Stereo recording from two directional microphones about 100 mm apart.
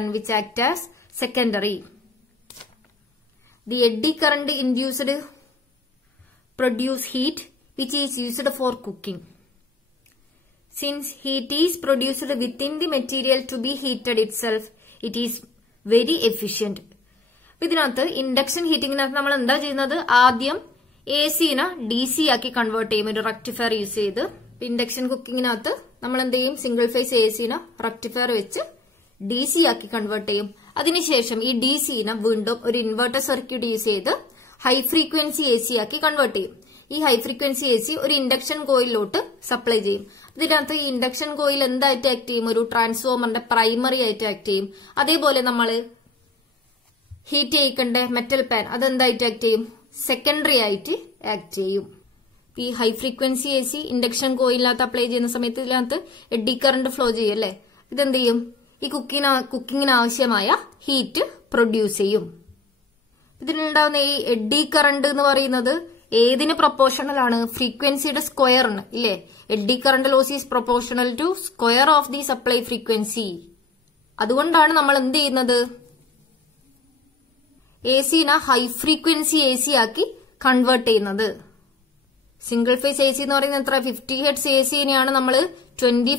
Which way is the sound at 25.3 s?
35° left (ahead or behind).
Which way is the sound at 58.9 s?
25° left (ahead or behind).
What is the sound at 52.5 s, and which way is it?
A woman's voice, 50° left (ahead or behind).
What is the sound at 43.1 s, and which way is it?
A woman's voice, 45° left (ahead or behind).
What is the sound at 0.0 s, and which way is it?
A woman's voice, 30° left (ahead or behind).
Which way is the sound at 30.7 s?
65° left (ahead or behind).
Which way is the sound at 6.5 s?
20° left (ahead or behind).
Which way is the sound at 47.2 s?
35° left (ahead or behind).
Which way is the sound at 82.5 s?
45° left (ahead or behind).